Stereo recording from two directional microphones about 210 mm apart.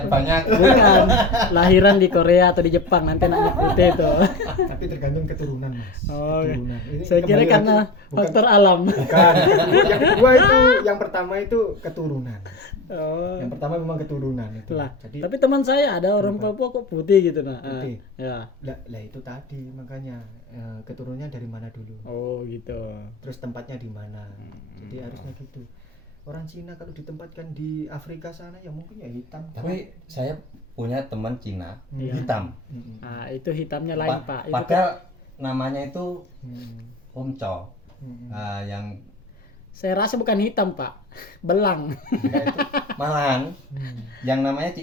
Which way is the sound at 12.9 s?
50° left (ahead or behind).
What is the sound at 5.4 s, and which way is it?
Speech, 45° left (ahead or behind).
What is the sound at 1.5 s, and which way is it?
Speech, 45° left (ahead or behind).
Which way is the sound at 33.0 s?
50° left (ahead or behind).